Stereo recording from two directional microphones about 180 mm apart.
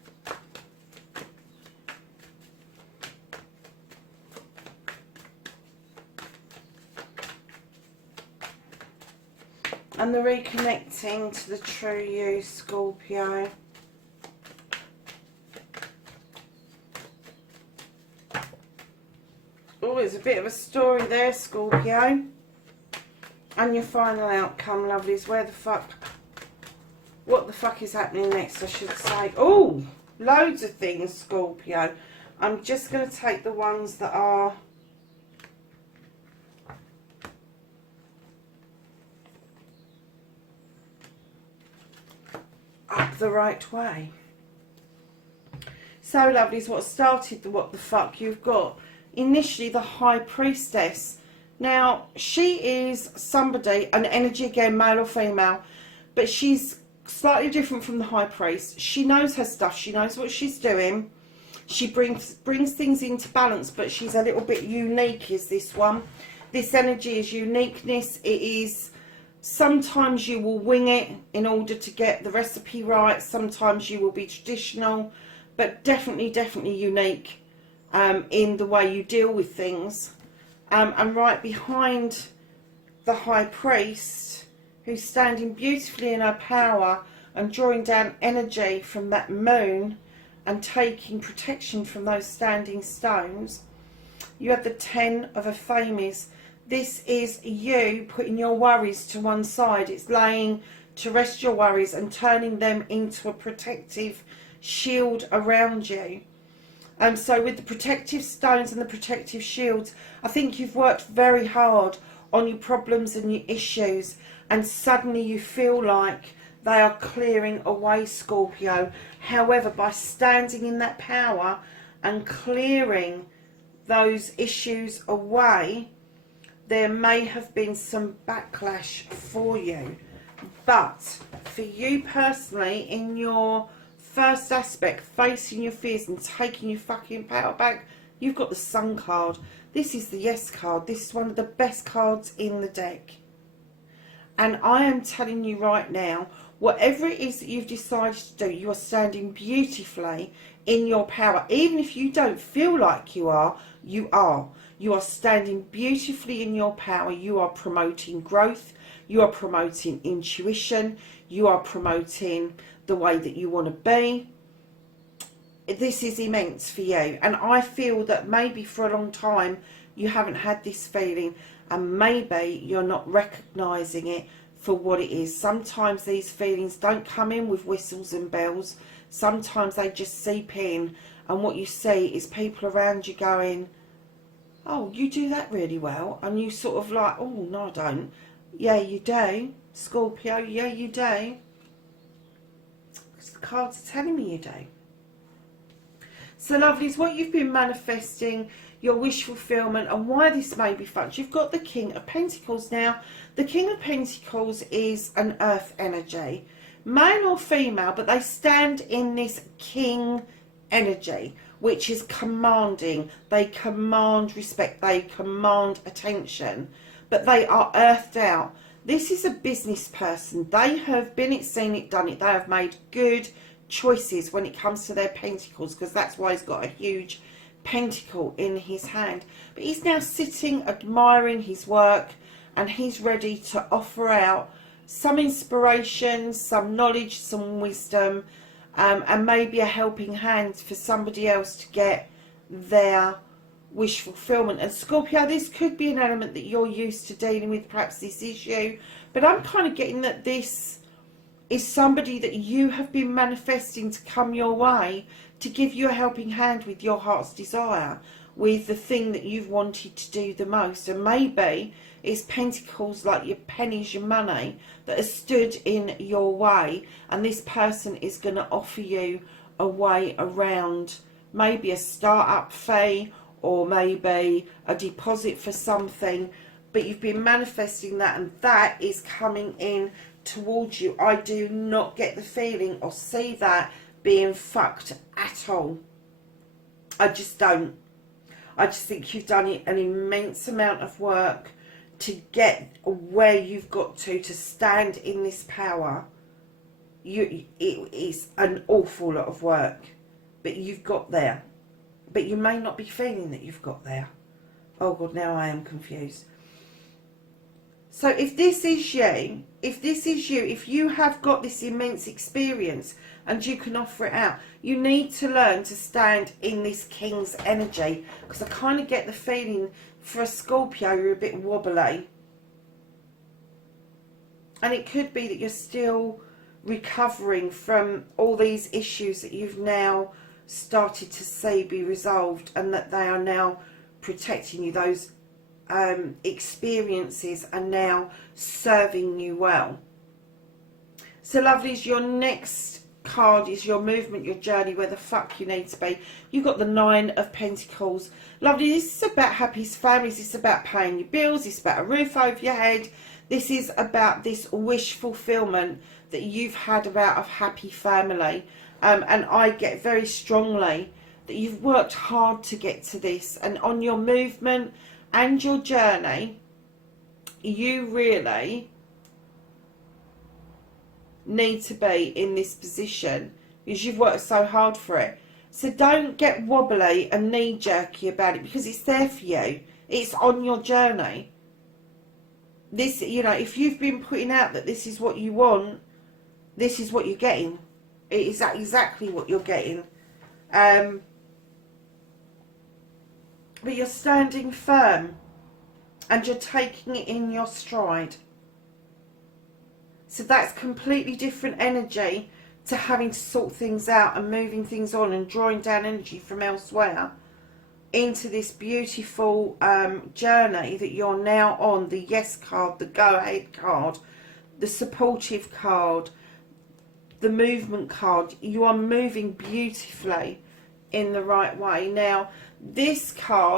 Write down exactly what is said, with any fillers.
And the reconnecting to the true you, Scorpio. Oh, there's a bit of a story there, Scorpio. And your final outcome, lovelies. Where the fuck... What the fuck is happening next, I should say. Oh, loads of things, Scorpio. I'm just going to take the ones that are... up the right way. So, lovelies, what started the what the fuck, you've got initially the High Priestess. Now, she is somebody, an energy again, male or female, but she's slightly different from the High Priest. She knows her stuff. She knows what she's doing. She brings brings things into balance, but she's a little bit unique, is this one. This energy is uniqueness. It is, sometimes you will wing it in order to get the recipe right. Sometimes you will be traditional, but definitely, definitely unique um, in the way you deal with things. Um, and right behind the High Priest, who's standing beautifully in her power and drawing down energy from that moon and taking protection from those standing stones, you have the Ten of Aphames. This is you putting your worries to one side. It's laying to rest your worries and turning them into a protective shield around you. Um, so with the protective stones and the protective shields, I think you've worked very hard on your problems and your issues, and suddenly you feel like they are clearing away, Scorpio. However, by standing in that power and clearing those issues away, there may have been some backlash for you. But for you personally, in your first aspect, facing your fears and taking your fucking power back, you've got the Sun card. This is the Yes card. This is one of the best cards in the deck. And I am telling you right now, whatever it is that you've decided to do, you are standing beautifully in your power. Even if you don't feel like you are, you are. You are standing beautifully in your power. You are promoting growth. You are promoting intuition. You are promoting the way that you want to be. This is immense for you. And I feel that maybe for a long time you haven't had this feeling, and maybe you're not recognising it for what it is. Sometimes these feelings don't come in with whistles and bells. Sometimes they just seep in, and what you see is people around you going, oh, you do that really well, and you sort of like, oh, no, I don't. Yeah, you do, Scorpio, yeah, you do. Because the cards are telling me you do. So, lovelies, what you've been manifesting, your wish fulfillment, and why this may be fucked. You've got the King of Pentacles. Now, the King of Pentacles is an earth energy, male or female, but they stand in this king energy, which is commanding. They command respect. They command attention, but they are earthed out. This is a business person. They have been it, seen it, done it. They have made good choices when it comes to their pentacles, because that's why he's got a huge pentacle in his hand. But he's now sitting admiring his work, and he's ready to offer out some inspiration, some knowledge, some wisdom, um, and maybe a helping hand for somebody else to get their wish fulfillment. And Scorpio, this could be an element that you're used to dealing with, perhaps this issue, but I'm kind of getting that this is somebody that you have been manifesting to come your way, to give you a helping hand with your heart's desire, with the thing that you've wanted to do the most. And maybe it's pentacles, like your pennies, your money, that have stood in your way, and this person is going to offer you a way around maybe a start-up fee, or maybe a deposit for something, but you've been manifesting that, and that is coming in towards you. I do not get the feeling or see that being fucked at all. I just don't. I just think you've done an immense amount of work to get where you've got to, to stand in this power. You, it is an awful lot of work, but you've got there. But you may not be feeling that you've got there. Oh God, now I am confused. So if this is you, if this is you, if you have got this immense experience and you can offer it out, you need to learn to stand in this King's energy, because I kind of get the feeling for a Scorpio you're a bit wobbly. And it could be that you're still recovering from all these issues that you've now started to see be resolved, and that they are now protecting you. Those um, experiences are now serving you well. So lovelies, your next card is your movement, your journey, where the fuck you need to be. You've got the Nine of Pentacles. Lovely, this is about happy families. It's about paying your bills. It's about a roof over your head. This is about this wish fulfillment that you've had about a happy family. Um, and I get very strongly that you've worked hard to get to this, and on your movement and your journey, you really need to be in this position because you've worked so hard for it. So don't get wobbly and knee-jerky about it, because it's there for you. It's on your journey. This, you know, if you've been putting out that this is what you want, this is what you're getting. It is exactly what you're getting. Um, but you're standing firm and you're taking it in your stride. So that's completely different energy to having to sort things out and moving things on and drawing down energy from elsewhere into this beautiful um, journey that you're now on. The yes card, the go ahead card, the supportive card, the movement card. You are moving beautifully in the right way. Now, this card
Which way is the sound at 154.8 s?
40° left (ahead or behind).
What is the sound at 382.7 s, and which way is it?
Speech, 35° left (ahead or behind).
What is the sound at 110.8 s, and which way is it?
A woman's voice, 40° left (ahead or behind).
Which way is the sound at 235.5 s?
40° left (ahead or behind).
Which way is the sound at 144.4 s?
40° left (ahead or behind).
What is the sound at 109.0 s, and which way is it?
Speech, 40° left (ahead or behind).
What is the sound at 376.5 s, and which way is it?
Speech, 40° left (ahead or behind).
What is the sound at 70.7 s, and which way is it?
Speech, 40° left (ahead or behind).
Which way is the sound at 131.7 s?
55° left (ahead or behind).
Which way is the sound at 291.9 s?
50° left (ahead or behind).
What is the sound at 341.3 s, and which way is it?
Speech, 50° left (ahead or behind).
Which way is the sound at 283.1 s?
50° left (ahead or behind).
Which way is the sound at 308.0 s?
50° left (ahead or behind).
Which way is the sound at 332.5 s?
50° left (ahead or behind).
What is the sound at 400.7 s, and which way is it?
Speech, 50° left (ahead or behind).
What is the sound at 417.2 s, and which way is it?
Speech, 45° left (ahead or behind).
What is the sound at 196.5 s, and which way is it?
A woman's voice, 50° left (ahead or behind).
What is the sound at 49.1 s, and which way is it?
A woman's voice, 45° left (ahead or behind).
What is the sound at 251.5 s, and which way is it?
A woman's voice, 40° left (ahead or behind).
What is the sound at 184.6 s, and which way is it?
A woman's voice, 40° left (ahead or behind).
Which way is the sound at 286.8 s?
50° left (ahead or behind).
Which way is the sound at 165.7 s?
40° left (ahead or behind).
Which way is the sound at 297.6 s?
50° left (ahead or behind).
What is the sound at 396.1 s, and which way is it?
Speech, 50° left (ahead or behind).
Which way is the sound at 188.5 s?
40° left (ahead or behind).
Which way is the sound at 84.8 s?
45° left (ahead or behind).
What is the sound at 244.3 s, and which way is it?
A woman's voice, 40° left (ahead or behind).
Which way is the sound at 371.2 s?
40° left (ahead or behind).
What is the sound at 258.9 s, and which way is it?
A woman's voice, 40° left (ahead or behind).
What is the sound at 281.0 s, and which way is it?
A woman's voice, 45° left (ahead or behind).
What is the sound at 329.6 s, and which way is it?
Speech, 45° left (ahead or behind).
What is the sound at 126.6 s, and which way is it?
A woman's voice, 50° left (ahead or behind).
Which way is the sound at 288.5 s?
50° left (ahead or behind).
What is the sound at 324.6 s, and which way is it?
A woman's voice, 50° left (ahead or behind).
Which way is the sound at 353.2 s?
40° left (ahead or behind).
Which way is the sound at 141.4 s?
40° left (ahead or behind).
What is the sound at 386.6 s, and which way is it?
Speech, 40° left (ahead or behind).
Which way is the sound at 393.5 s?
50° left (ahead or behind).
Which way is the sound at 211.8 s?
45° left (ahead or behind).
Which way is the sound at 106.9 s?
40° left (ahead or behind).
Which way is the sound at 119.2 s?
55° left (ahead or behind).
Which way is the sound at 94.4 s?
40° left (ahead or behind).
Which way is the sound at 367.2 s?
40° left (ahead or behind).